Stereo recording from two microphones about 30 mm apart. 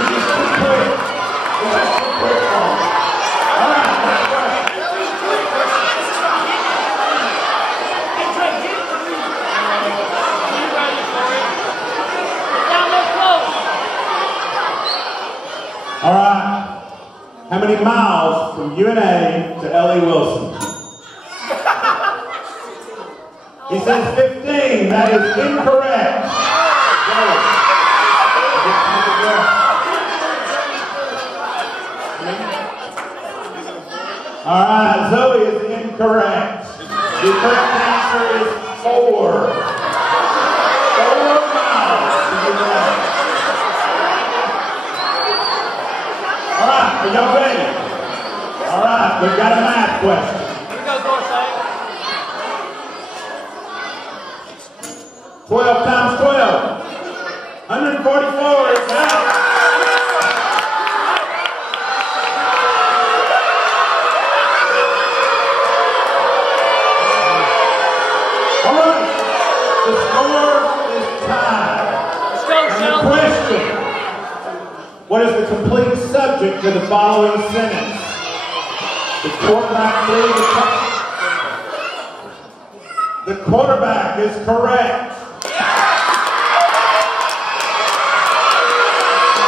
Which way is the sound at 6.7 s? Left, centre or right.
Centre.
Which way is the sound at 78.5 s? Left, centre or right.
Right.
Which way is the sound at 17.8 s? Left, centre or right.
Centre.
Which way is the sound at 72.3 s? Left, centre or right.
Centre.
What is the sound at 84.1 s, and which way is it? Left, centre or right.
A man's voice, centre.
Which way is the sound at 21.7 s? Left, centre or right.
Left.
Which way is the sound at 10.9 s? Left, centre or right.
Centre.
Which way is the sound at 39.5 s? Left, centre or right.
Right.